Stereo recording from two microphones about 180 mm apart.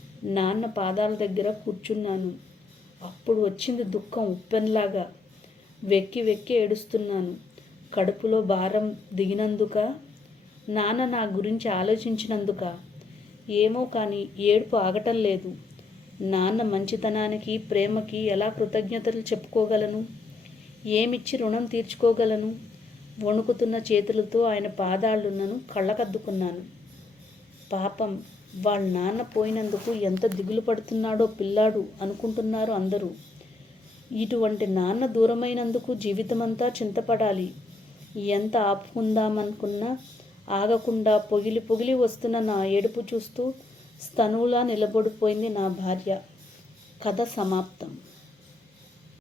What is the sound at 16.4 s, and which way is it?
Speech, 30° left (ahead or behind).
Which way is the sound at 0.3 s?
35° left (ahead or behind).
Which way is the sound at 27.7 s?
45° left (ahead or behind).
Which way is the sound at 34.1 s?
35° left (ahead or behind).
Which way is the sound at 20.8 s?
35° left (ahead or behind).